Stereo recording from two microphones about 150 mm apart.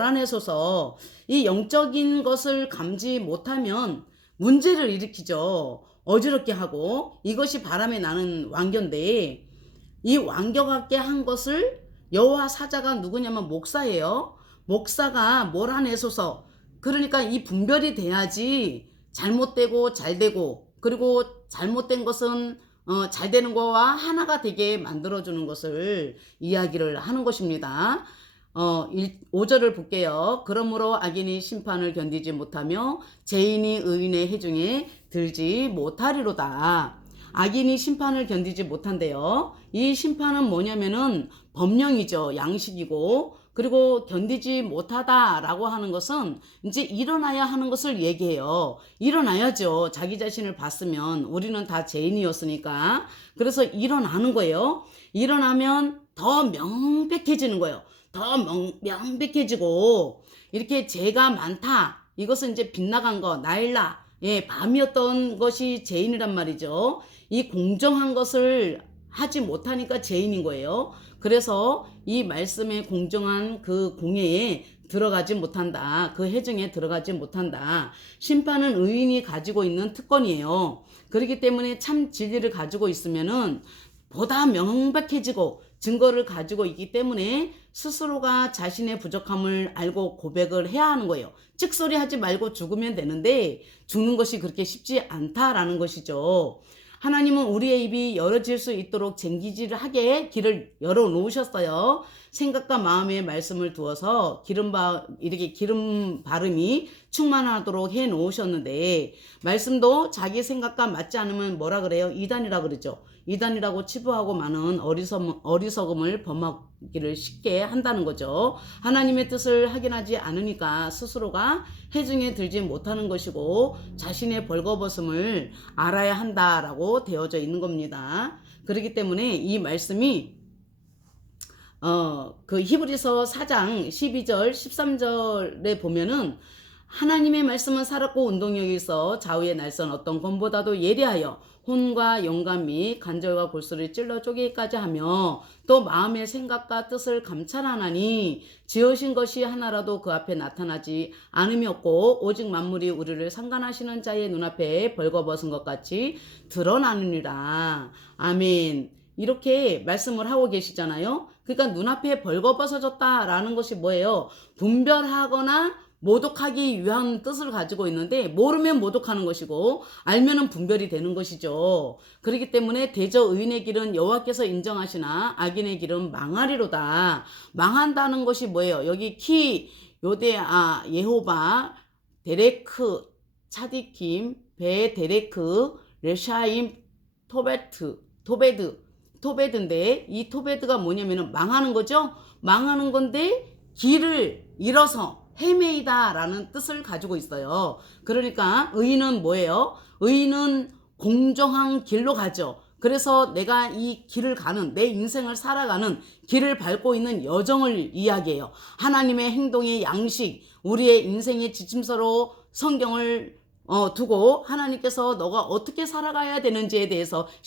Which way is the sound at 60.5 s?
35° left (ahead or behind).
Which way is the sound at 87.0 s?
40° left (ahead or behind).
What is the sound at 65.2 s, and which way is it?
Speech, 40° left (ahead or behind).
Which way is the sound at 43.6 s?
45° left (ahead or behind).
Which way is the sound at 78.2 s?
40° left (ahead or behind).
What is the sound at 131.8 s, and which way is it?
Speech, 40° left (ahead or behind).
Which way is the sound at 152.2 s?
35° left (ahead or behind).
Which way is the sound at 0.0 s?
30° left (ahead or behind).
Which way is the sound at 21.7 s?
30° left (ahead or behind).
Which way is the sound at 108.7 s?
35° left (ahead or behind).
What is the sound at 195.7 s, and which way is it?
Speech, 30° left (ahead or behind).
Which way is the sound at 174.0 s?
35° left (ahead or behind).